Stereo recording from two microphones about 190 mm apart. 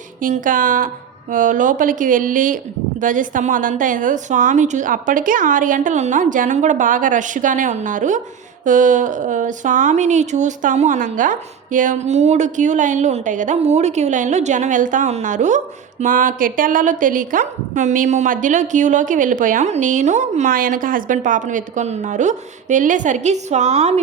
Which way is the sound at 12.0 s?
35° right (ahead or behind).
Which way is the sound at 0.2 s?
45° right (ahead or behind).